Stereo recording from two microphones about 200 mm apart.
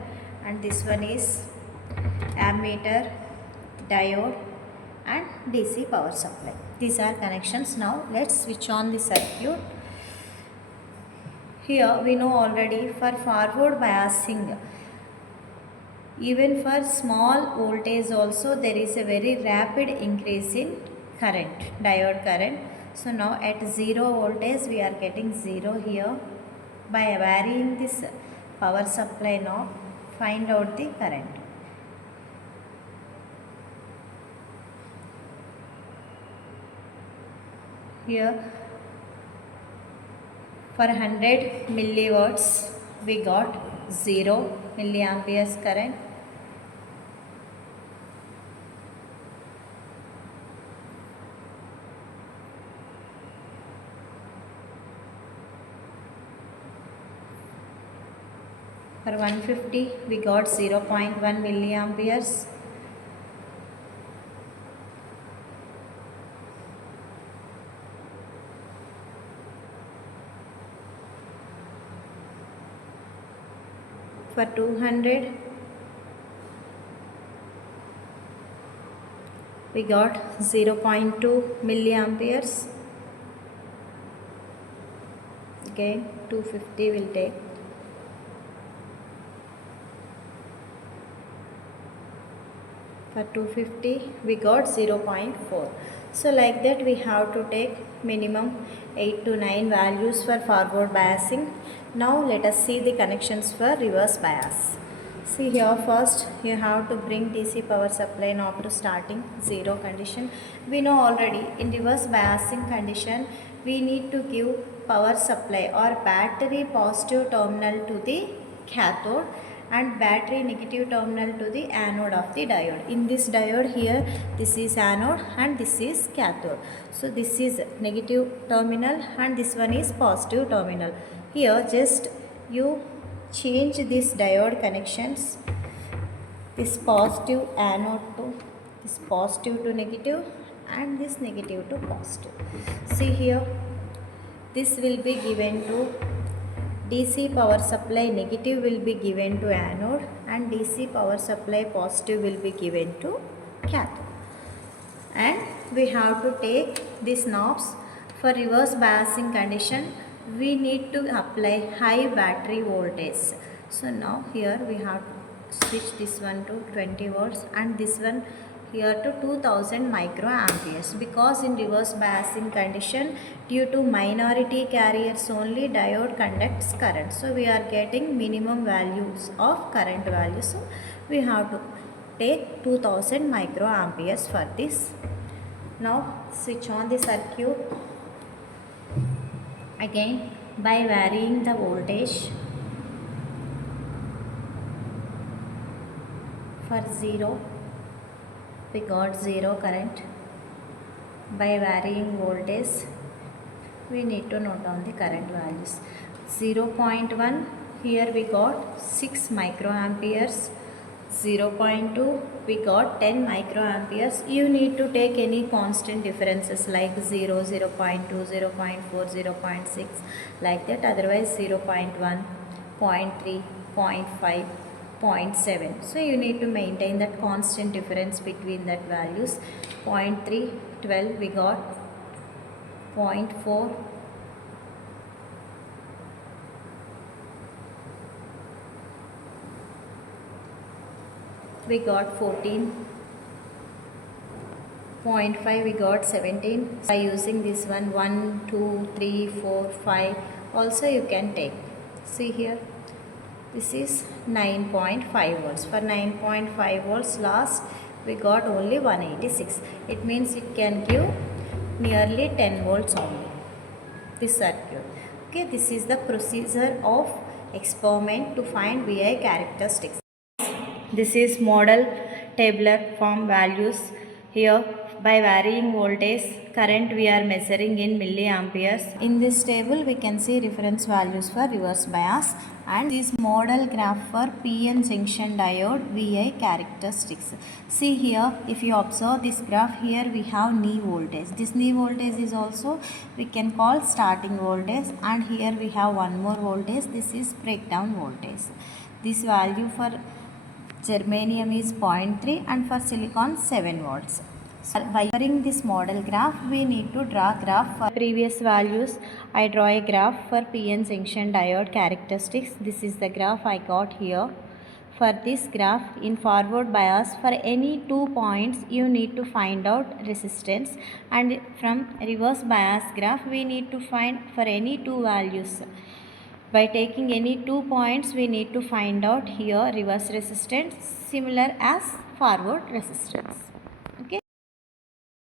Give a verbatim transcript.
and this one is ammeter, diode and D C power supply. These are connections. Now let's switch on the circuit. Here we know already for forward biasing, even for small voltage also there is a very rapid increase in current, diode current. So now at zero voltage we are getting zero here. By varying this power supply knob, find out the current. Here for one hundred millivolts we got zero milliamperes current. For one hundred fifty we got zero point one milliamperes. For two hundred we got zero point two milliamperes. Again two hundred fifty will take. For two hundred fifty we got zero point four. So like that we have to take minimum eight to nine values for forward biasing. Now let us see the connections for reverse bias. See here, first you have to bring D C power supply knob to starting zero condition. We know already in reverse biasing condition we need to give power supply or battery positive terminal to the cathode and battery negative terminal to the anode of the diode. In this diode here, this is anode and this is cathode. So this is negative terminal and this one is positive terminal. Here just you change this diode connections, this positive anode to this positive to negative and this negative to positive. See here, this will be given to D C power supply negative will be given to anode and D C power supply positive will be given to cathode. And we have to take these knobs for reverse biasing condition. We need to apply high battery voltage. So now here we have to switch this one to twenty volts and this one here to two thousand microamperes, because in reverse biasing condition due to minority carriers only diode conducts current. So we are getting minimum values of current value. So we have to take two thousand microamperes for this. Now switch on the circuit. Again, by varying the voltage for zero, we got zero current. By varying voltage, we need to note down the current values. zero point one, here we got six microamperes. zero point two, we got ten microamperes. You need to take any constant differences like zero, zero point two, zero point four, zero point six, like that. Otherwise zero point one, zero point three, zero point five, zero point seven. So you need to maintain that constant difference between that values. zero point three, twelve, we got zero point four, zero we got fourteen, zero point five we got seventeen. By using this one, one, two, three, four, five also you can take. See here, this is nine point five volts. For nine point five volts loss, we got only one eighty-six. It means it can give nearly ten volts only, this circuit. Okay, this is the procedure of experiment to find V I characteristics. This is model tabular form values. Here, by varying voltage, current we are measuring in milliamperes. In this table, we can see reference values for reverse bias, and this model graph for P N junction diode V I characteristics. See here, if you observe this graph, here we have knee voltage. This knee voltage is also we can call starting voltage, and here we have one more voltage. This is breakdown voltage. This value for germanium is zero point three and for silicon seven volts. So by using this model graph, we need to draw graph for previous values. I draw a graph for P N junction diode characteristics. This is the graph I got here. For this graph, in forward bias, for any two points you need to find out resistance, and from reverse bias graph we need to find for any two values. By taking any two points, we need to find out here reverse resistance similar as forward resistance.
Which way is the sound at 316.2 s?
25° right (ahead or behind).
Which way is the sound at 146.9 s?
25° left (ahead or behind).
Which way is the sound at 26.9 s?
40° left (ahead or behind).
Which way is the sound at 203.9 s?
45° left (ahead or behind).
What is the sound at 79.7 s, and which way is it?
A woman's voice, 40° left (ahead or behind).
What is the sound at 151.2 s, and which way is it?
A woman's voice, 35° left (ahead or behind).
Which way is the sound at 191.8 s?
45° left (ahead or behind).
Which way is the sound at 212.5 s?
50° left (ahead or behind).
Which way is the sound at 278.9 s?
20° left (ahead or behind).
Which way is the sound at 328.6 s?
30° right (ahead or behind).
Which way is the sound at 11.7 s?
45° left (ahead or behind).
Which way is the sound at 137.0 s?
20° left (ahead or behind).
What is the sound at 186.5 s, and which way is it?
A woman's voice, 35° left (ahead or behind).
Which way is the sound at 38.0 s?
40° left (ahead or behind).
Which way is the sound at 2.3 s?
45° left (ahead or behind).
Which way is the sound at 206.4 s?
50° left (ahead or behind).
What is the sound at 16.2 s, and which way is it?
A woman's voice, 40° left (ahead or behind).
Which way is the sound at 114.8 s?
35° left (ahead or behind).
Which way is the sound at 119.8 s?
35° left (ahead or behind).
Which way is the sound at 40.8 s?
45° left (ahead or behind).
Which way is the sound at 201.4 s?
45° left (ahead or behind).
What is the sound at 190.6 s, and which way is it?
Speech, 45° left (ahead or behind).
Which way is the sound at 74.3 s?
40° left (ahead or behind).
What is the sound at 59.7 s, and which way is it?
A woman's voice, 45° left (ahead or behind).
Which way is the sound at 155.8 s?
45° left (ahead or behind).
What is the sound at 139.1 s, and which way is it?
A woman's voice, 25° left (ahead or behind).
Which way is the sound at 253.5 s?
35° left (ahead or behind).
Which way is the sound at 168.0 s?
45° left (ahead or behind).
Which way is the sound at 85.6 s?
40° left (ahead or behind).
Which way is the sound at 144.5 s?
25° left (ahead or behind).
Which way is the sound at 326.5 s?
30° right (ahead or behind).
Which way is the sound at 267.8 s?
35° left (ahead or behind).